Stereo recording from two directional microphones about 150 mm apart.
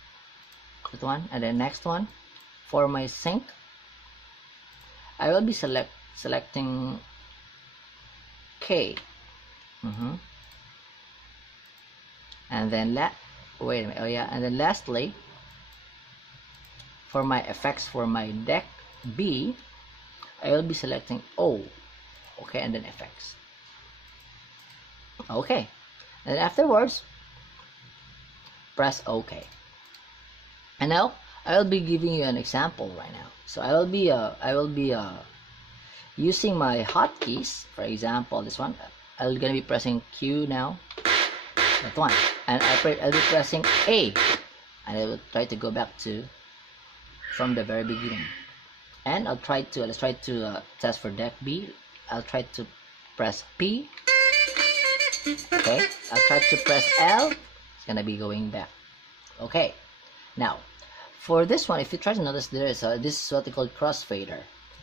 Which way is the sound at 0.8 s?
15° left (ahead or behind).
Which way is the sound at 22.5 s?
15° left (ahead or behind).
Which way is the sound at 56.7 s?
10° left (ahead or behind).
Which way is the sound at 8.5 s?
15° left (ahead or behind).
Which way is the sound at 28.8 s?
20° left (ahead or behind).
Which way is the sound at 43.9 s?
5° left (ahead or behind).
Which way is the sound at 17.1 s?
15° left (ahead or behind).